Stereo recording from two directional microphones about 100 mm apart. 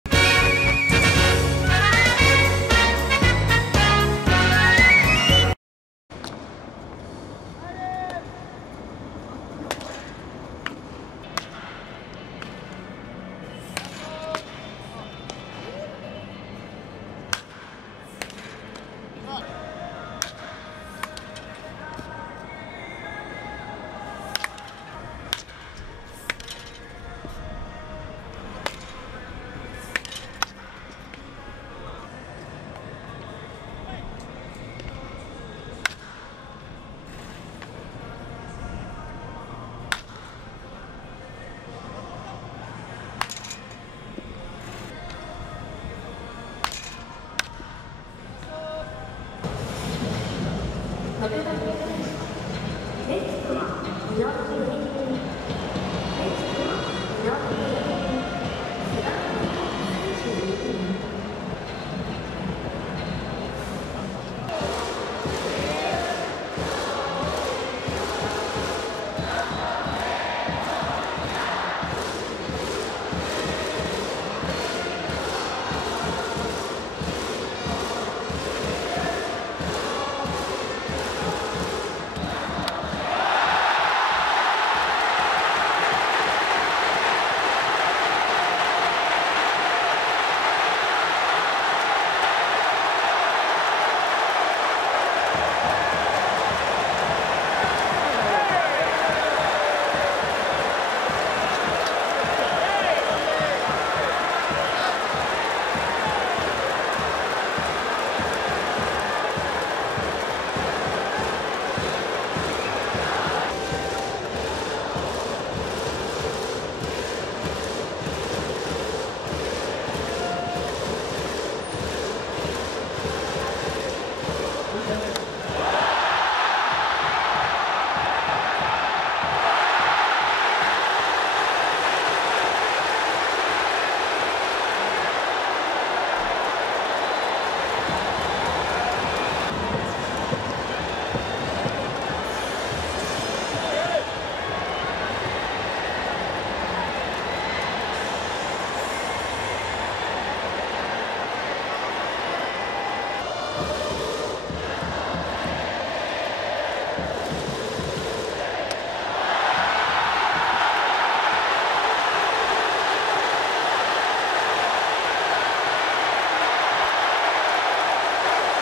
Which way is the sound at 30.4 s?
20° left (ahead or behind).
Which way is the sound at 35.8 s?
5° right (ahead or behind).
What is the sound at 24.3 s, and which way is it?
Music, 15° left (ahead or behind).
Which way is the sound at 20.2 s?
30° left (ahead or behind).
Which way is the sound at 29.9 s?
10° left (ahead or behind).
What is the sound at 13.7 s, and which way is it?
Music, 5° left (ahead or behind).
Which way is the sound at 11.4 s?
25° left (ahead or behind).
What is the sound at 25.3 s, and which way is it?
Whip, 35° left (ahead or behind).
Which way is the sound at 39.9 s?
10° right (ahead or behind).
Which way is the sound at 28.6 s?
Centre (ahead or behind).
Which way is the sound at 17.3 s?
30° left (ahead or behind).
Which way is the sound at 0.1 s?
5° left (ahead or behind).